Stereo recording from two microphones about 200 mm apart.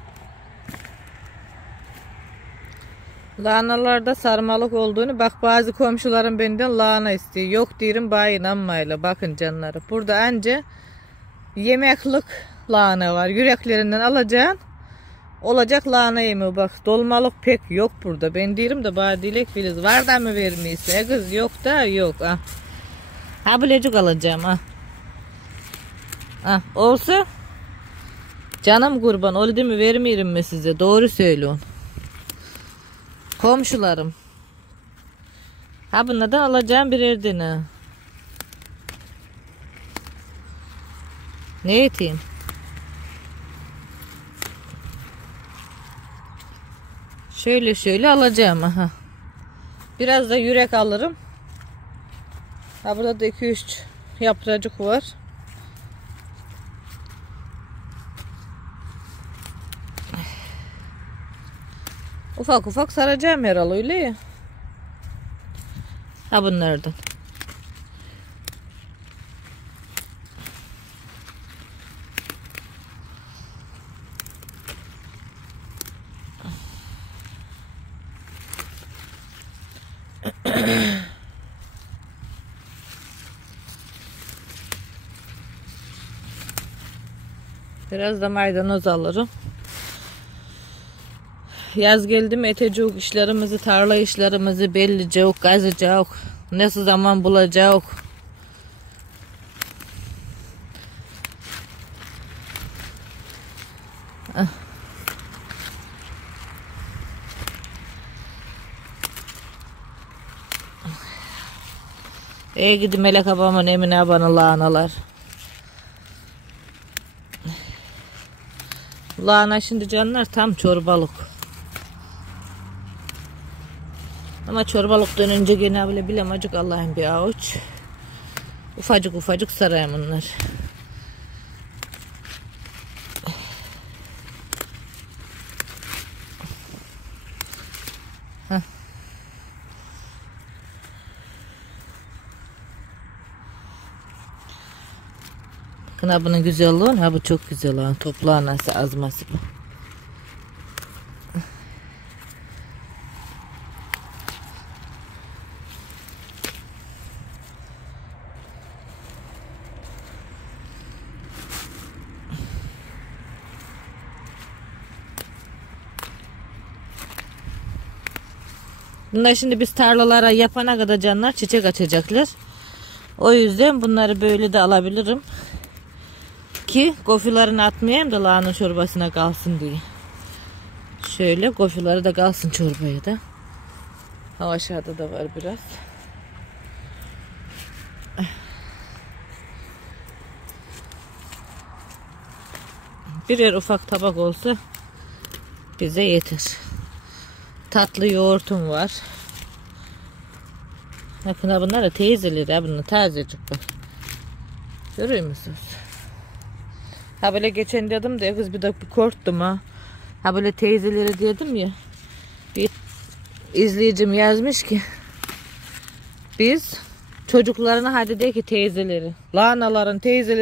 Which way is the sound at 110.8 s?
20° right (ahead or behind).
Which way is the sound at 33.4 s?
50° right (ahead or behind).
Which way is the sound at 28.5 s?
20° right (ahead or behind).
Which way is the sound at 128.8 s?
40° right (ahead or behind).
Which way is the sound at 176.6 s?
35° right (ahead or behind).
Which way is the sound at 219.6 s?
20° right (ahead or behind).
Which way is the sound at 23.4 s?
35° right (ahead or behind).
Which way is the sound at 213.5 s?
15° right (ahead or behind).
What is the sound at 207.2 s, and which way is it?
Speech, 10° right (ahead or behind).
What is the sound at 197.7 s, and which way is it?
Speech, 40° right (ahead or behind).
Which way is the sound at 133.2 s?
30° right (ahead or behind).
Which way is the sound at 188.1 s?
35° right (ahead or behind).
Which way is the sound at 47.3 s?
40° right (ahead or behind).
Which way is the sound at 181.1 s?
35° right (ahead or behind).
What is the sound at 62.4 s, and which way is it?
Speech, 20° right (ahead or behind).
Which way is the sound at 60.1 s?
45° right (ahead or behind).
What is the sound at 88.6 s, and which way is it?
Speech, 30° right (ahead or behind).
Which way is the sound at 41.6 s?
35° right (ahead or behind).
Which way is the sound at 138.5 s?
35° right (ahead or behind).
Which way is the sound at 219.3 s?
10° right (ahead or behind).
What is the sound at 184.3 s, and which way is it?
Speech, 20° right (ahead or behind).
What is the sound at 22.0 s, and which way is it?
Speech, 25° right (ahead or behind).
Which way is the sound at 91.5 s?
30° right (ahead or behind).